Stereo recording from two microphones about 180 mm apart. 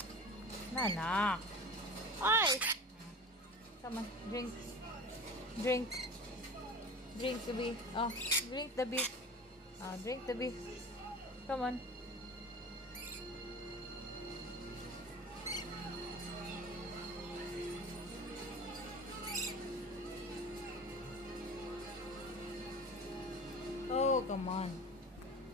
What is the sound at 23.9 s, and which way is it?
Music, 40° left (ahead or behind).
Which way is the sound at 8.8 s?
15° left (ahead or behind).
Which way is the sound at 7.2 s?
30° left (ahead or behind).